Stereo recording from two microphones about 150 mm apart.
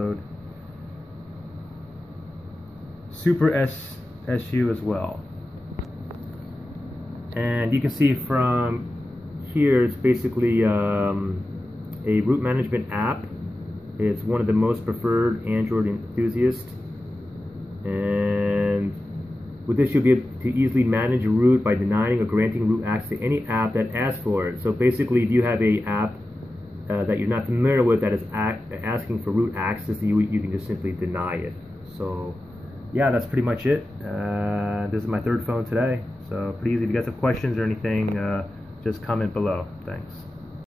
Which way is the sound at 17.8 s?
5° right (ahead or behind).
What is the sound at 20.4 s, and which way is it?
A man's voice, 15° right (ahead or behind).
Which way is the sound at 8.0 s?
15° right (ahead or behind).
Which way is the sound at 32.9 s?
5° right (ahead or behind).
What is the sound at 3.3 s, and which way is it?
A man's voice, 10° left (ahead or behind).